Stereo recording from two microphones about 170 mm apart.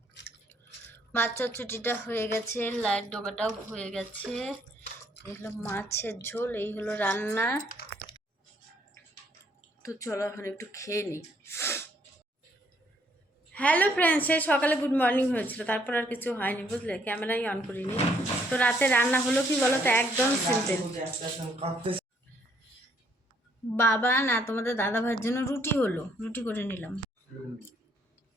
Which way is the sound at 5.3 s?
15° left (ahead or behind).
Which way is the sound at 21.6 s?
30° right (ahead or behind).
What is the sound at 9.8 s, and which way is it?
Speech, 20° left (ahead or behind).